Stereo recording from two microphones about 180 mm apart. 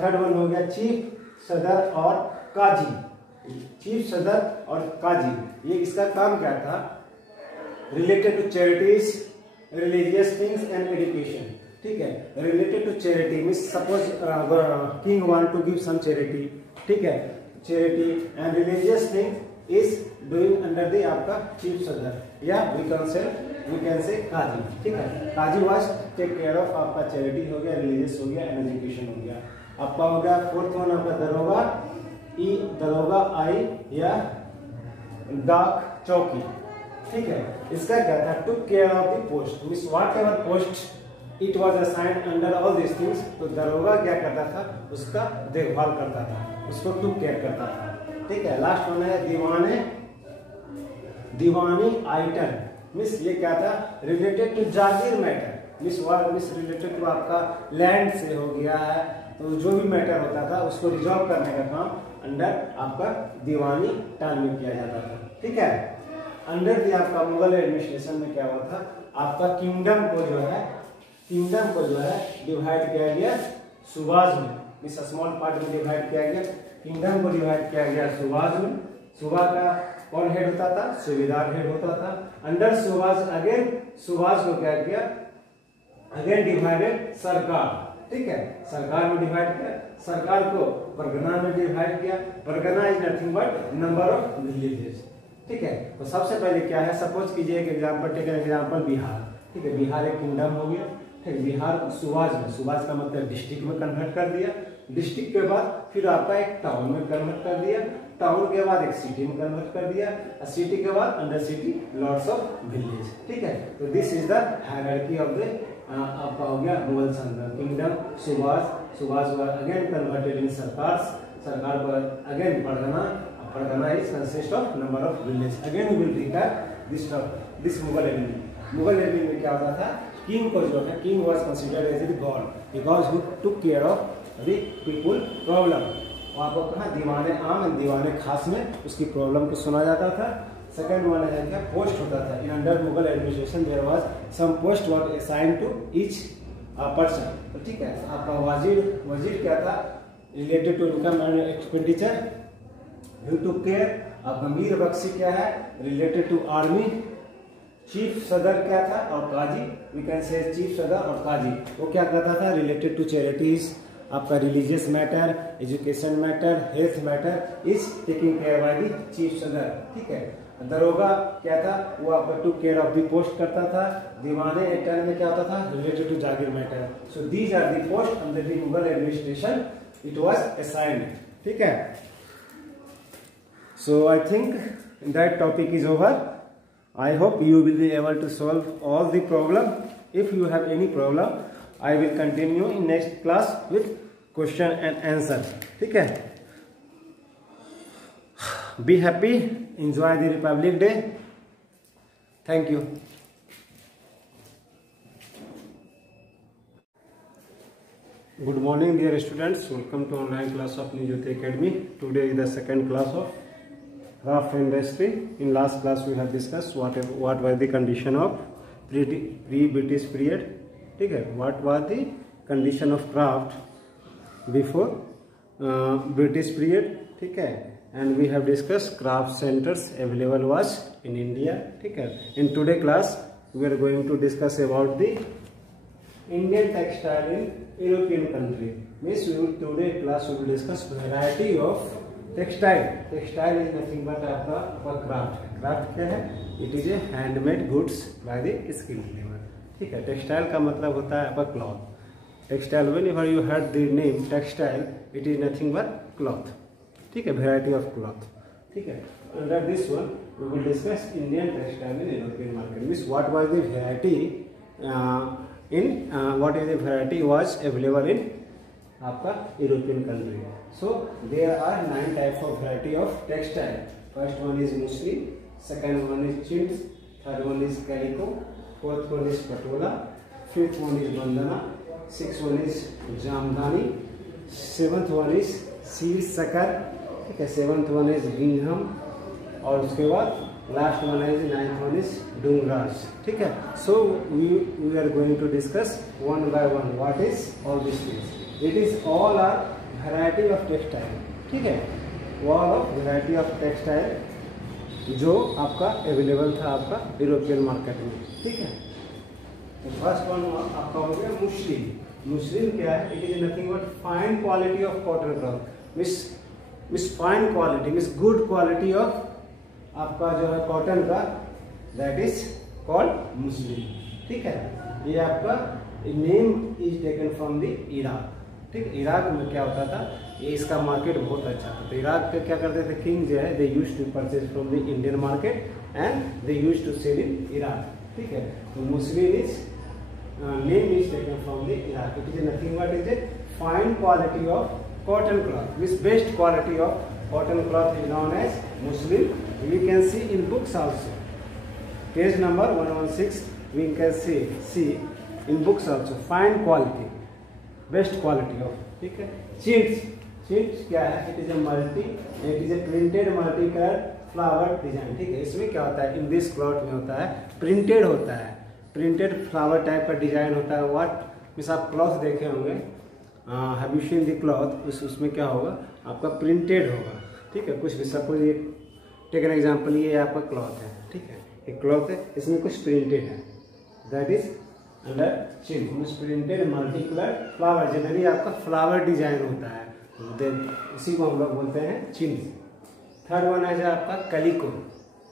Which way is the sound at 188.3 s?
5° left (ahead or behind).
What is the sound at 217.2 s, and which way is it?
A man's voice, centre (ahead or behind).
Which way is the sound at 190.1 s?
10° left (ahead or behind).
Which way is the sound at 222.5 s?
15° right (ahead or behind).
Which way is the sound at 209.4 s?
10° left (ahead or behind).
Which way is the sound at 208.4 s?
30° right (ahead or behind).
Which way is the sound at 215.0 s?
5° right (ahead or behind).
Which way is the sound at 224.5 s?
10° left (ahead or behind).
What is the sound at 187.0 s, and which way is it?
A man's voice, 15° right (ahead or behind).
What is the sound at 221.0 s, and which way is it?
A man's voice, 10° left (ahead or behind).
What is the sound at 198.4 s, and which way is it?
Speech, centre (ahead or behind).